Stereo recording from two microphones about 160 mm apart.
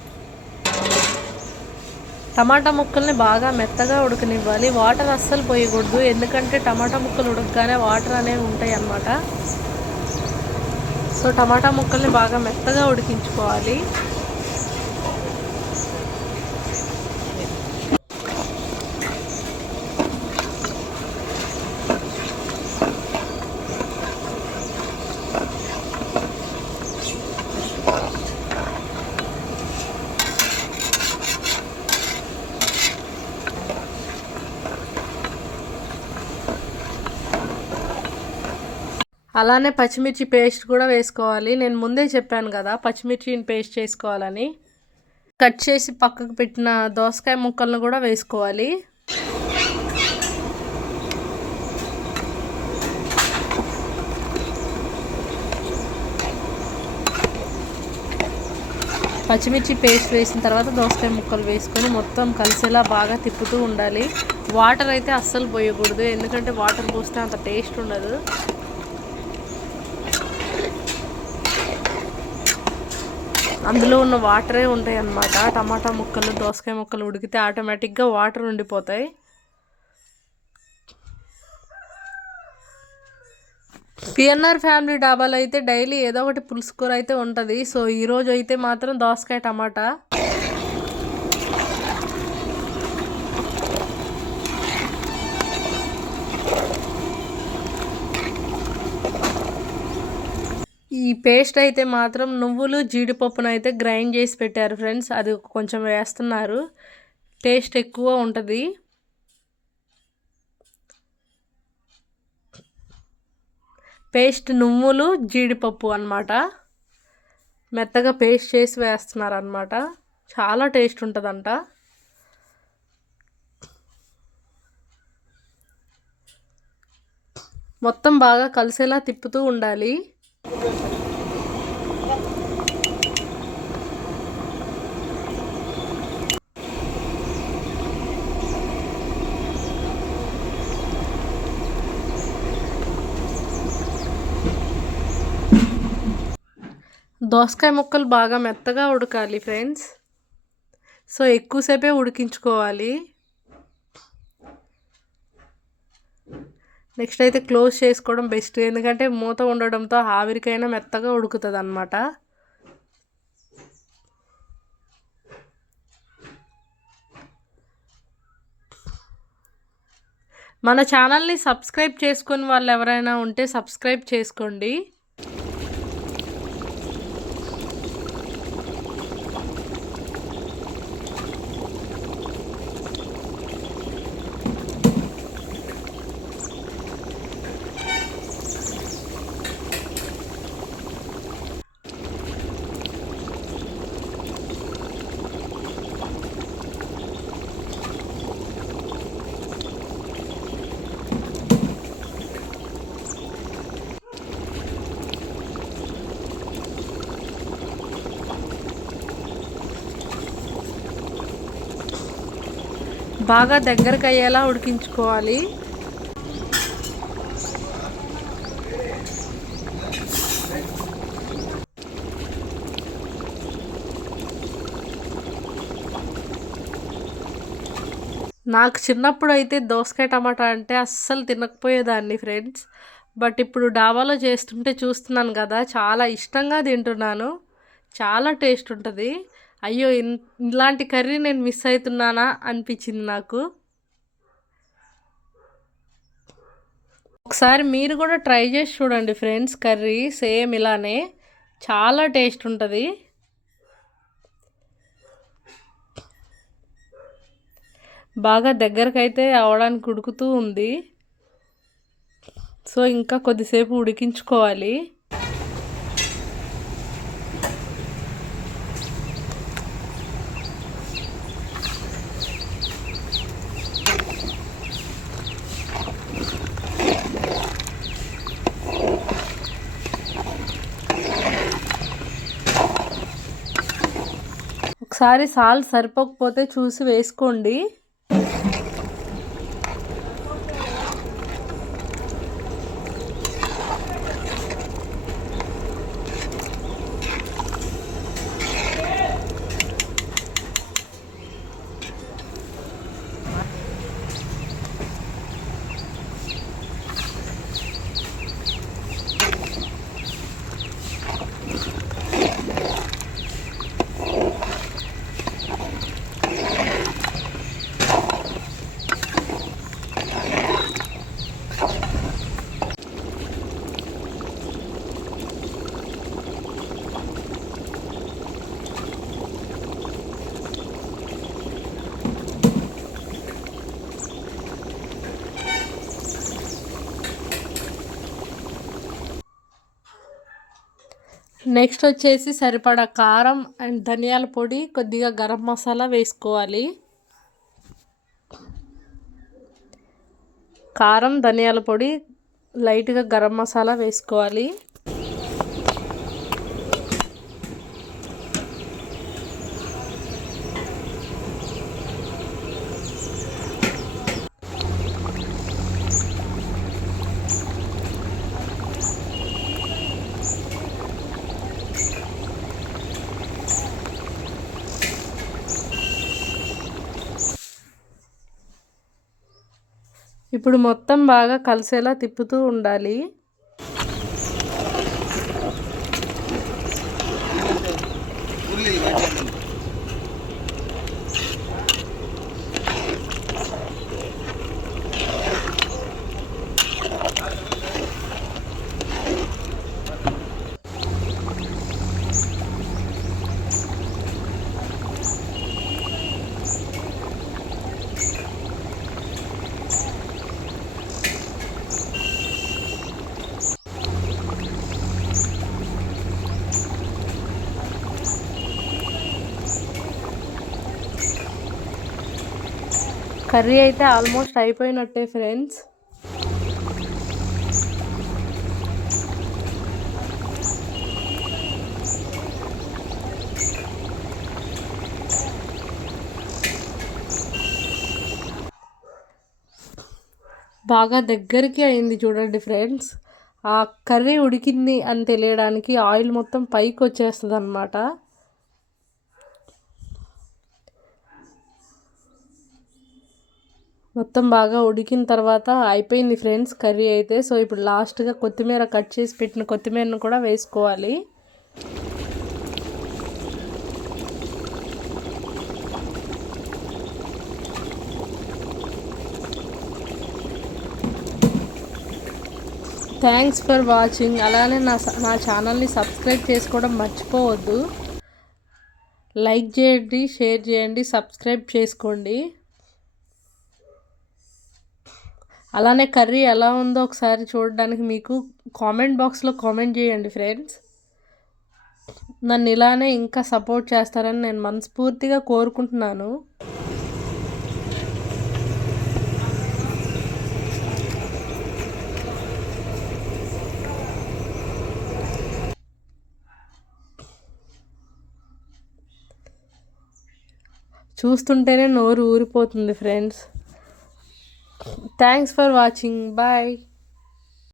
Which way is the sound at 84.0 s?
Centre (ahead or behind).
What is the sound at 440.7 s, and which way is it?
A woman's voice, 30° left (ahead or behind).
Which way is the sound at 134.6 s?
5° right (ahead or behind).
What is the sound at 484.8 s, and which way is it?
A woman's voice, 15° left (ahead or behind).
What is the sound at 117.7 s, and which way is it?
Speech, 15° left (ahead or behind).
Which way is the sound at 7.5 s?
5° left (ahead or behind).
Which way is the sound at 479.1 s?
30° left (ahead or behind).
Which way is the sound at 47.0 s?
15° left (ahead or behind).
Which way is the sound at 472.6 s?
25° left (ahead or behind).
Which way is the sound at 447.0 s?
25° left (ahead or behind).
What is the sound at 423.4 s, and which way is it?
Speech, 15° left (ahead or behind).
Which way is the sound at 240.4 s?
10° left (ahead or behind).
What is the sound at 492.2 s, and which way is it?
A woman's voice, 30° left (ahead or behind).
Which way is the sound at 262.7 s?
15° left (ahead or behind).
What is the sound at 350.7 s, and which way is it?
A woman's voice, 15° left (ahead or behind).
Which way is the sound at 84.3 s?
25° left (ahead or behind).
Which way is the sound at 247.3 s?
15° left (ahead or behind).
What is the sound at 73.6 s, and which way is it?
Speech, 10° left (ahead or behind).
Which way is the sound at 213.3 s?
15° left (ahead or behind).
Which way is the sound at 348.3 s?
10° left (ahead or behind).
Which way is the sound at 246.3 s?
20° left (ahead or behind).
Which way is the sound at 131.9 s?
10° right (ahead or behind).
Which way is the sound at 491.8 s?
20° left (ahead or behind).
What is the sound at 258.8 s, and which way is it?
Speech, 10° left (ahead or behind).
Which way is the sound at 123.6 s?
15° left (ahead or behind).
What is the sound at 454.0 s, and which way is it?
Speech, 25° left (ahead or behind).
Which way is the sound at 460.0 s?
20° left (ahead or behind).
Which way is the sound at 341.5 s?
30° left (ahead or behind).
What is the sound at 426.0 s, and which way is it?
Wild animals, centre (ahead or behind).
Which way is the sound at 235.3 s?
15° left (ahead or behind).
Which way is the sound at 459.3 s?
Centre (ahead or behind).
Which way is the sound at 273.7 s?
85° right.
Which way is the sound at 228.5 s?
20° left (ahead or behind).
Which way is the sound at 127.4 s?
20° left (ahead or behind).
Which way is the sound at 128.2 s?
25° left (ahead or behind).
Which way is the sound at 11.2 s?
20° left (ahead or behind).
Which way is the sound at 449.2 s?
15° left (ahead or behind).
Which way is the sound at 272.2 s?
75° right (ahead or behind).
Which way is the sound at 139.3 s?
Centre (ahead or behind).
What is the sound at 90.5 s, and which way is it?
Vehicle, 5° left (ahead or behind).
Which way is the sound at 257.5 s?
10° left (ahead or behind).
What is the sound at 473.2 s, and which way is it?
A woman's voice, 20° left (ahead or behind).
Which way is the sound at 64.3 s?
5° left (ahead or behind).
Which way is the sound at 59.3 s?
25° left (ahead or behind).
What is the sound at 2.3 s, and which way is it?
Speech, 10° left (ahead or behind).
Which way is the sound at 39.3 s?
25° left (ahead or behind).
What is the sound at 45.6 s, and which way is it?
Speech, 20° left (ahead or behind).